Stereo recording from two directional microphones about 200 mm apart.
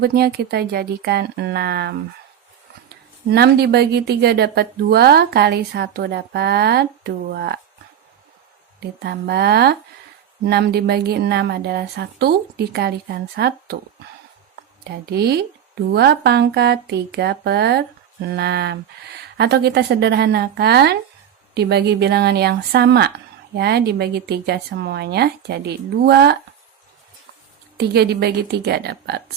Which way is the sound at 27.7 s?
55° right (ahead or behind).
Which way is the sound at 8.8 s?
55° right (ahead or behind).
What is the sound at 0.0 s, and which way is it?
Speech, 50° right (ahead or behind).